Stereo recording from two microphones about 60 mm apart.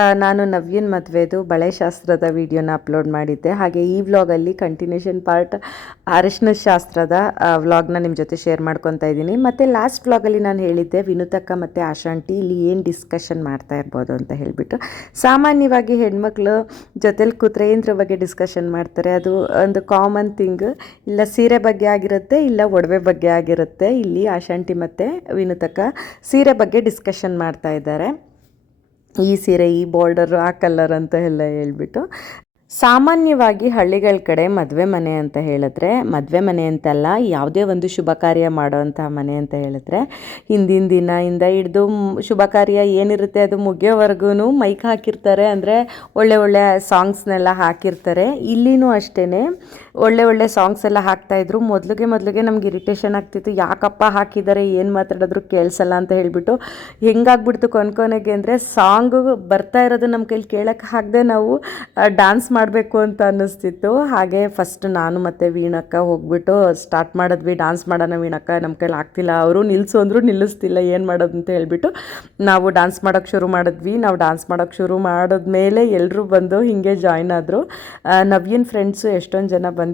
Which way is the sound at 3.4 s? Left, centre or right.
Left.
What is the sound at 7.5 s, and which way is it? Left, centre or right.
Speech, left.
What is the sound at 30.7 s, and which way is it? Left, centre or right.
A woman's voice, left.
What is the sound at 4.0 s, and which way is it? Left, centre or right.
Speech, left.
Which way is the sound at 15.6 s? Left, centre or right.
Left.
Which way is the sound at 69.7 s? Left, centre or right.
Left.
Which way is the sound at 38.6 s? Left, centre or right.
Left.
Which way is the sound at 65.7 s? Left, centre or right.
Left.